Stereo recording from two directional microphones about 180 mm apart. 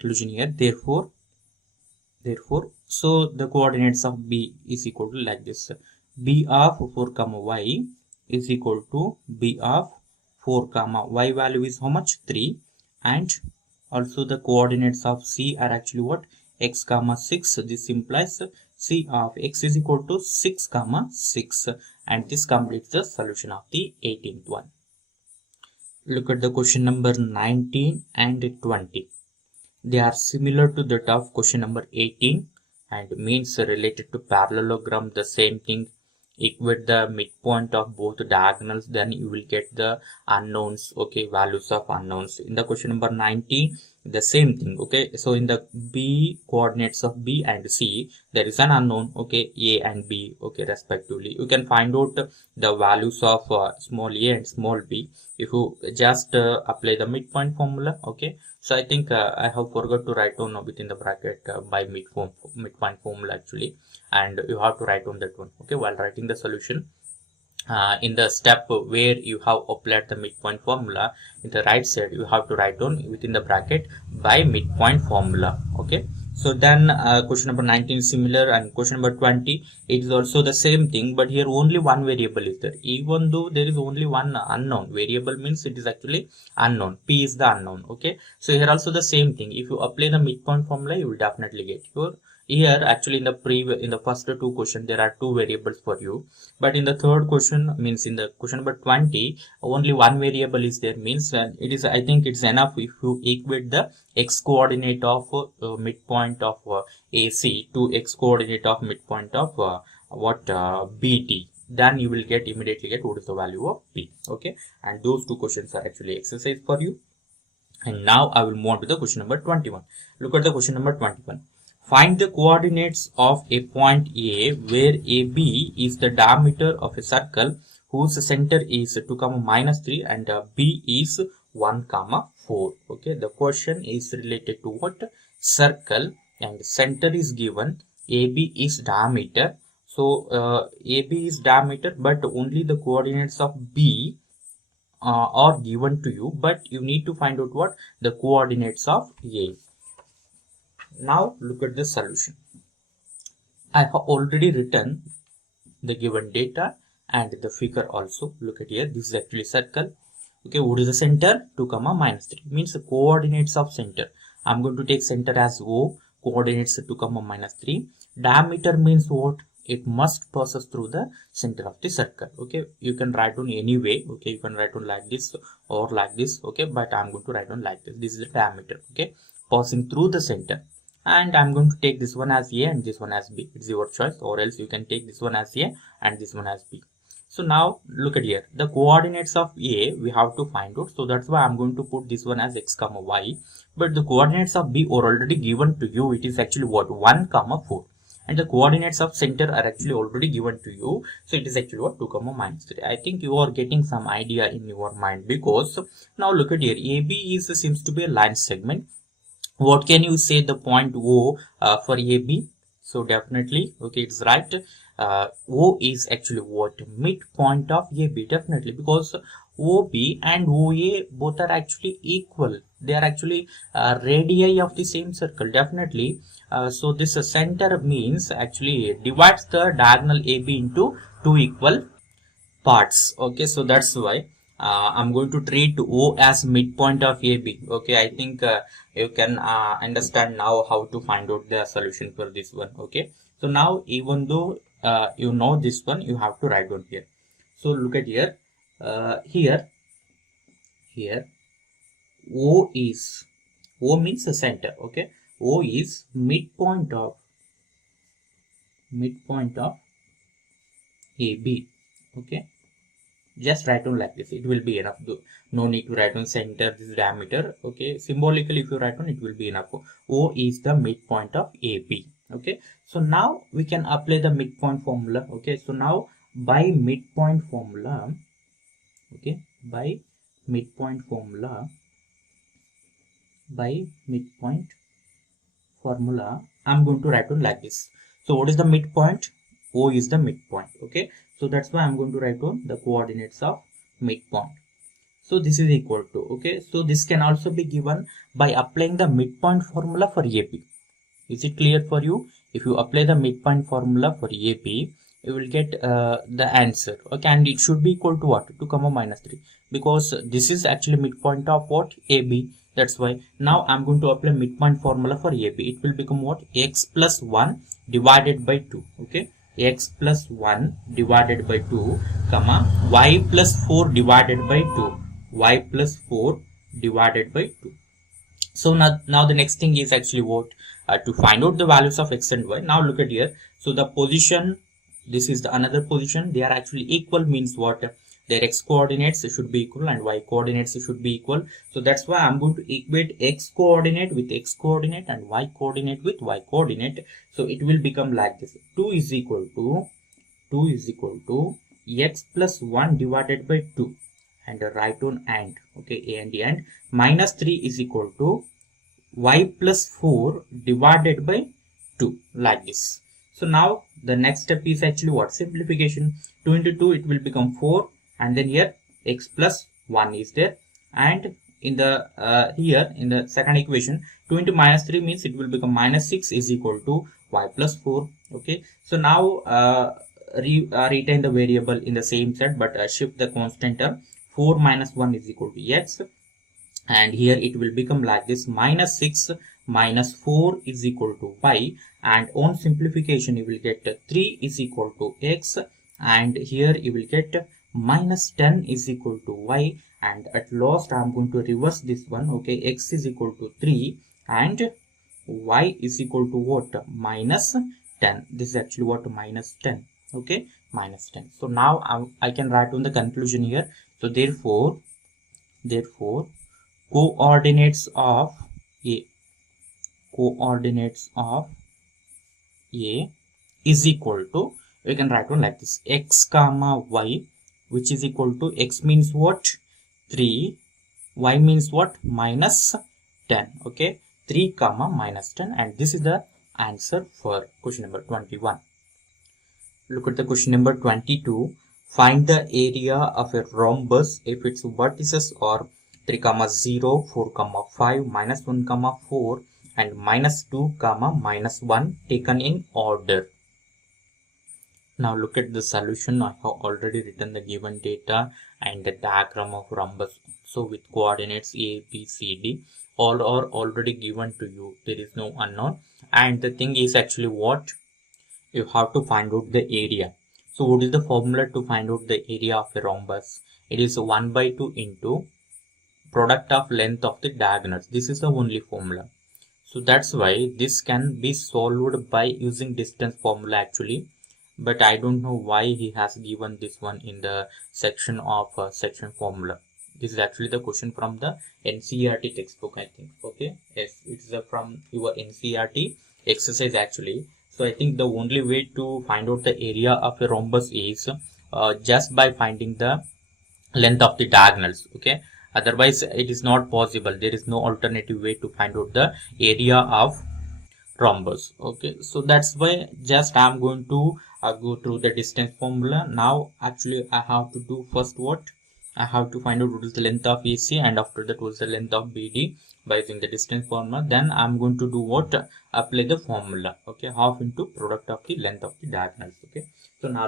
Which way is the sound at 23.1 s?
40° right (ahead or behind).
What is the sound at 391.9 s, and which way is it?
Speech, 45° right (ahead or behind).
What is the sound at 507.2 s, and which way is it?
Speech, 30° right (ahead or behind).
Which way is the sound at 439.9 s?
30° right (ahead or behind).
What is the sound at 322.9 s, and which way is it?
Speech, 40° right (ahead or behind).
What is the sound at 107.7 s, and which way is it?
Speech, 30° right (ahead or behind).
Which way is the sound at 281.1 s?
50° right (ahead or behind).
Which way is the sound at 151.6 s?
30° right (ahead or behind).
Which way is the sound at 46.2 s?
30° right (ahead or behind).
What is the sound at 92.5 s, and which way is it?
Speech, 30° right (ahead or behind).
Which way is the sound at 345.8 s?
30° right (ahead or behind).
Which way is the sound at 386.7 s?
45° right (ahead or behind).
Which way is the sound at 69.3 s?
25° right (ahead or behind).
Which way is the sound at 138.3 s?
25° right (ahead or behind).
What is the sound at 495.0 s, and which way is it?
Speech, 30° right (ahead or behind).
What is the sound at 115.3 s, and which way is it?
Speech, 35° right (ahead or behind).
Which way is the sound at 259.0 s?
55° right (ahead or behind).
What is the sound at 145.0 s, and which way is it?
Speech, 25° right (ahead or behind).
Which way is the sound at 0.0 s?
40° right (ahead or behind).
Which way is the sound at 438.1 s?
30° right (ahead or behind).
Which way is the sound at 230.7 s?
25° right (ahead or behind).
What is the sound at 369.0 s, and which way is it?
Speech, 45° right (ahead or behind).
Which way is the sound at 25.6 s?
35° right (ahead or behind).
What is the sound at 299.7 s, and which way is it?
A man's voice, 30° right (ahead or behind).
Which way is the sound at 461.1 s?
35° right (ahead or behind).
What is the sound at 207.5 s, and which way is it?
Speech, 25° right (ahead or behind).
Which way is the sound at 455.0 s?
35° right (ahead or behind).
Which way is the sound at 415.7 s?
45° right (ahead or behind).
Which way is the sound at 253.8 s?
50° right (ahead or behind).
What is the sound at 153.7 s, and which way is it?
Speech, 30° right (ahead or behind).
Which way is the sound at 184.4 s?
25° right (ahead or behind).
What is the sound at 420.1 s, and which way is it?
Speech, 40° right (ahead or behind).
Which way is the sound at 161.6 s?
35° right (ahead or behind).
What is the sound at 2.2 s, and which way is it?
Speech, 40° right (ahead or behind).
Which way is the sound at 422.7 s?
40° right (ahead or behind).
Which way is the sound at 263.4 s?
50° right (ahead or behind).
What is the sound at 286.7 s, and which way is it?
Speech, 45° right (ahead or behind).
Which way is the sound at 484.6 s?
30° right (ahead or behind).